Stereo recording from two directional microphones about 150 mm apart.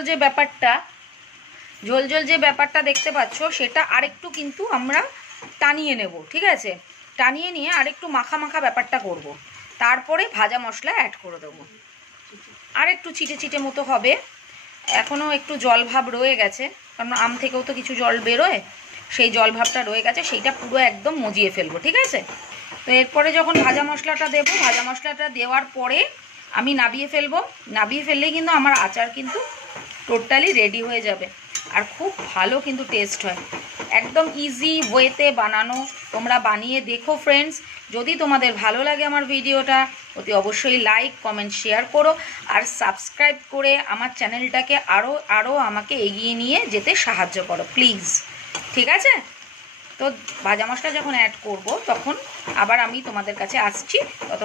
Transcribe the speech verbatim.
যে ব্যাপারটা ঝোল ঝোল যে ব্যাপারটা দেখতে পাচ্ছ সেটা আরেকটু কিন্তু আমরা টানিয়ে নেব, ঠিক আছে? টানিয়ে নিয়ে আরেকটু মাখা মাখা ব্যাপারটা করব, তারপরে ভাজা মশলা অ্যাড করে দেবো। আরেকটু ছিটে ছিটে মতো হবে, এখনও একটু জল ভাব রয়ে গেছে, কারণ আম থেকেও তো কিছু জল বেরোয়, সেই জল ভাবটা রয়ে গেছে, সেইটা পুরো একদম মজিয়ে ফেলবো, ঠিক আছে? তো এরপরে যখন ভাজা মশলাটা দেবো, ভাজা মশলাটা দেওয়ার পরে আমি নাবিয়ে ফেলবো। নাবিয়ে ফেললেই কিন্তু আমার আচার কিন্তু টোটালি রেডি হয়ে যাবে, আর খুব ভালো কিন্তু টেস্ট হয়। একদম ইজি ওয়েতে বানানো, তোমরা বানিয়ে দেখো ফ্রেন্ডস। যদি তোমাদের ভালো লাগে আমার ভিডিওটা, অতি অবশ্যই লাইক কমেন্ট শেয়ার করো, আর সাবস্ক্রাইব করে আমার চ্যানেলটাকে আরও আরও আমাকে এগিয়ে নিয়ে যেতে সাহায্য করো প্লিজ, ঠিক আছে? তো ভাজা মশলা যখন অ্যাড করব তখন আবার আমি তোমাদের কাছে আসছি।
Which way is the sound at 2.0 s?
Centre (ahead or behind).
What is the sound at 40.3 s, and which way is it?
Speech, centre (ahead or behind).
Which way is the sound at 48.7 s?
Centre (ahead or behind).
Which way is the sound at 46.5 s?
Centre (ahead or behind).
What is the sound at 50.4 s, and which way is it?
Speech, centre (ahead or behind).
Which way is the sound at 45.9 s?
30° left (ahead or behind).